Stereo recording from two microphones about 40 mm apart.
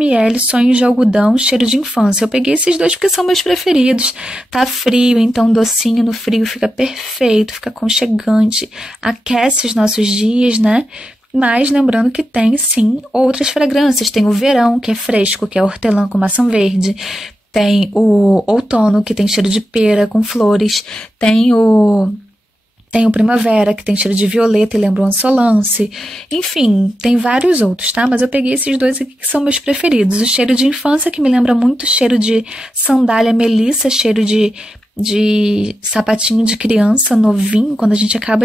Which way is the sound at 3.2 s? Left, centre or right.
Centre.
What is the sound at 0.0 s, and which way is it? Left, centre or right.
Speech, right.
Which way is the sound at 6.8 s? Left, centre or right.
Centre.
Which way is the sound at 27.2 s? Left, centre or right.
Right.